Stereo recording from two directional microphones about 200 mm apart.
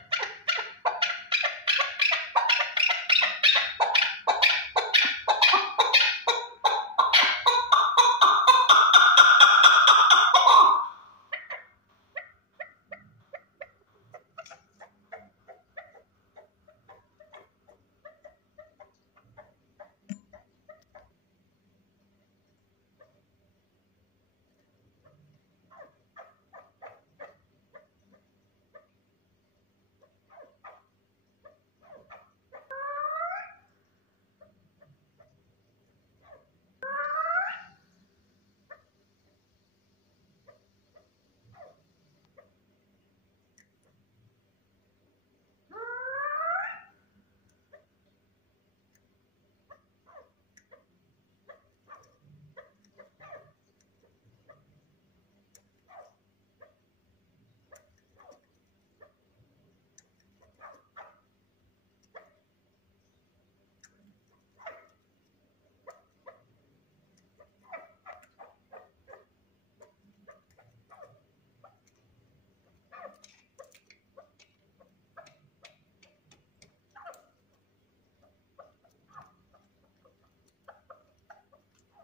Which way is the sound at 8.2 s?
30° right (ahead or behind).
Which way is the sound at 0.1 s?
25° right (ahead or behind).